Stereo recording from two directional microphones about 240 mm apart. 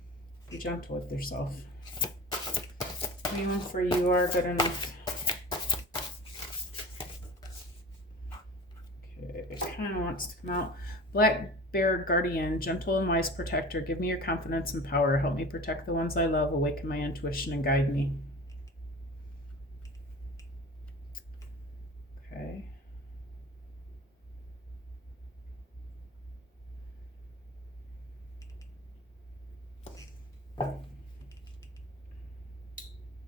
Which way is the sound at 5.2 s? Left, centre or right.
Centre.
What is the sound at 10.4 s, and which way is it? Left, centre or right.
Speech, left.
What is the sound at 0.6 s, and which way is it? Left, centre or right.
Speech, left.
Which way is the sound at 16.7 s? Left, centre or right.
Left.